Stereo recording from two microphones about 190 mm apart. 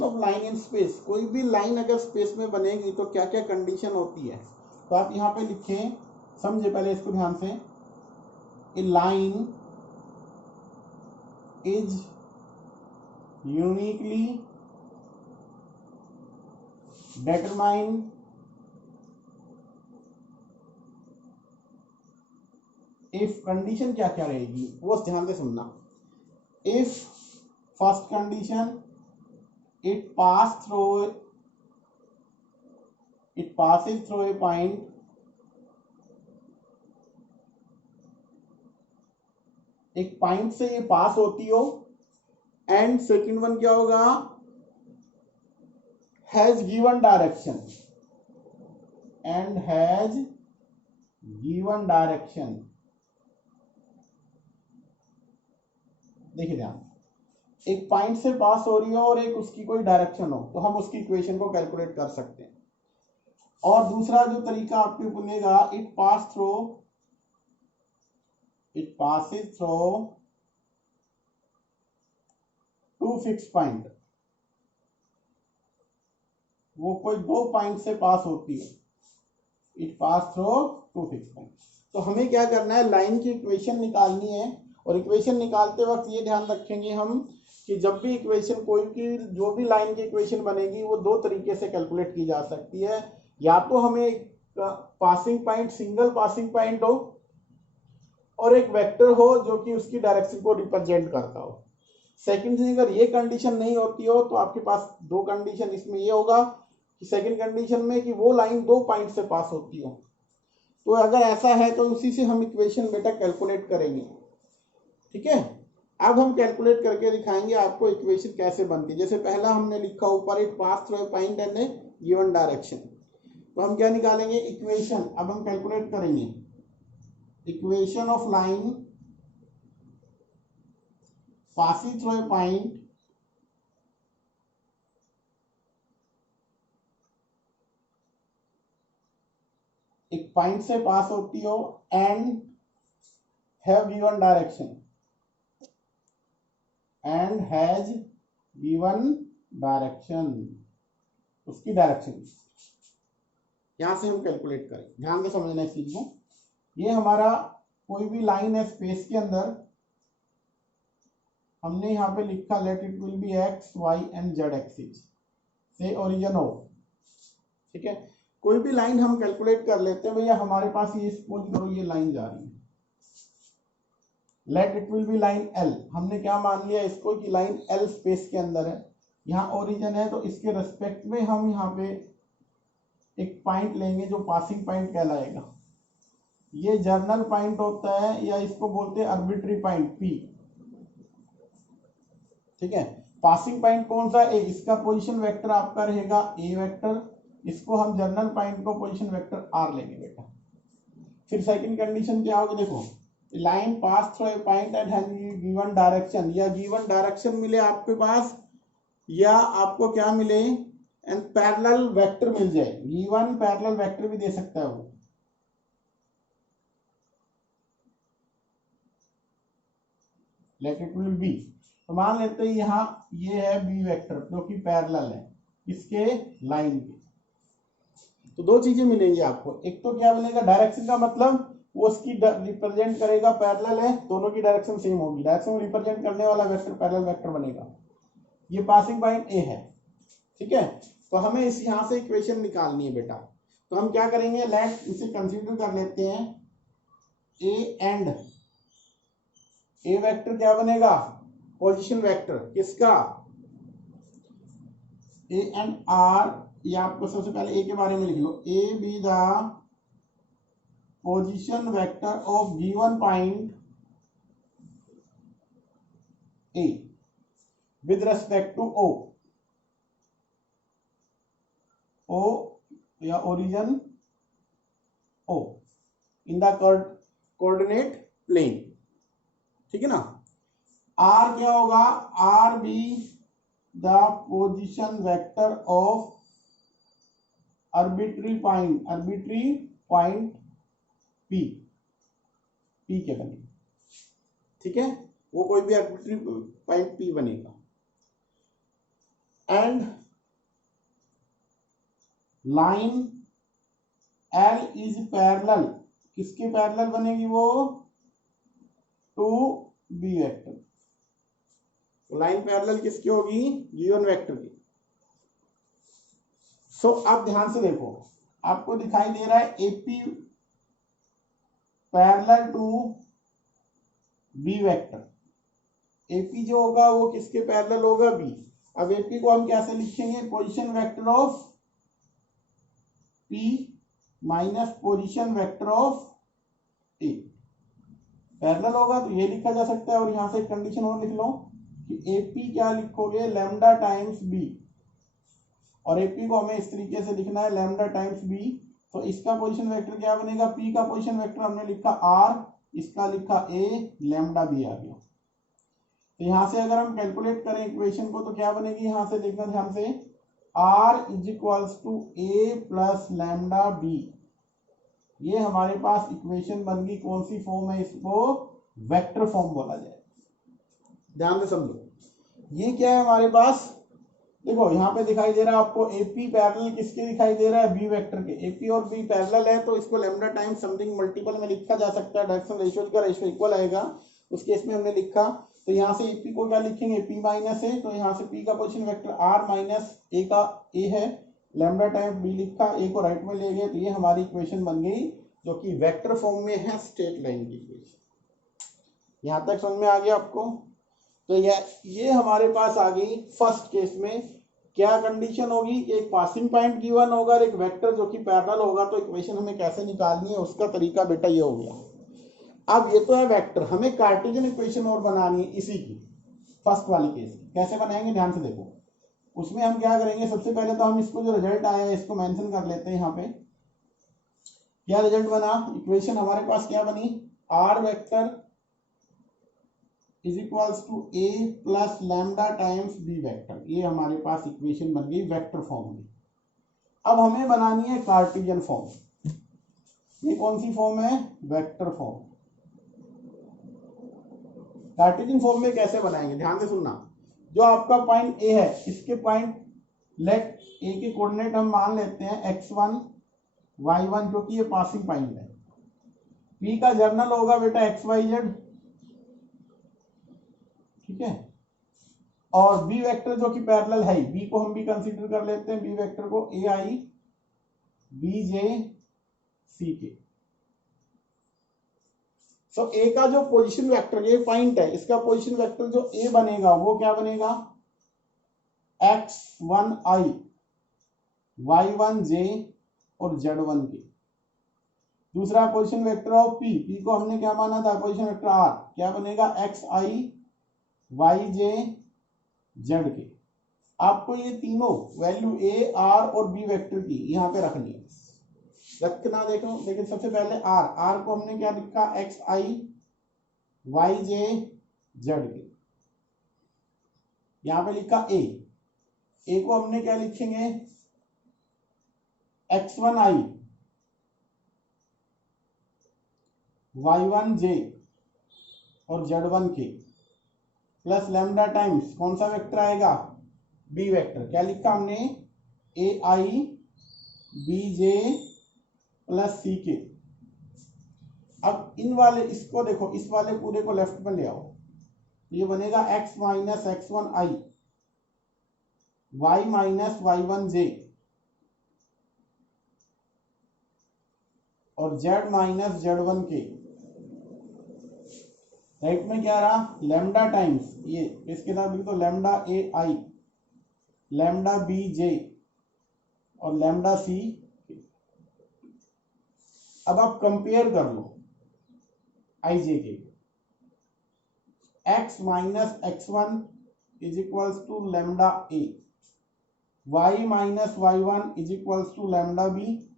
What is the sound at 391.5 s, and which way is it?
Speech, 20° left (ahead or behind).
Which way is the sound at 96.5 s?
10° right (ahead or behind).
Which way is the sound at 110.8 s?
15° left (ahead or behind).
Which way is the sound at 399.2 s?
30° left (ahead or behind).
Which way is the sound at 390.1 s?
35° left (ahead or behind).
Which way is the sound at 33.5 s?
25° left (ahead or behind).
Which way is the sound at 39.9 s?
20° left (ahead or behind).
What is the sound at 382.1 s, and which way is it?
Speech, 25° left (ahead or behind).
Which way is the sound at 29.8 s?
25° left (ahead or behind).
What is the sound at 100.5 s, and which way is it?
Speech, 10° right (ahead or behind).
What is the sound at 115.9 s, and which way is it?
Speech, 55° left (ahead or behind).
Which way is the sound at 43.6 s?
65° left (ahead or behind).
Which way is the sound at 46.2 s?
55° left (ahead or behind).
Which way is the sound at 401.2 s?
30° right (ahead or behind).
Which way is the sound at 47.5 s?
5° left (ahead or behind).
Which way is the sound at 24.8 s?
45° left (ahead or behind).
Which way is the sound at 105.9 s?
20° right (ahead or behind).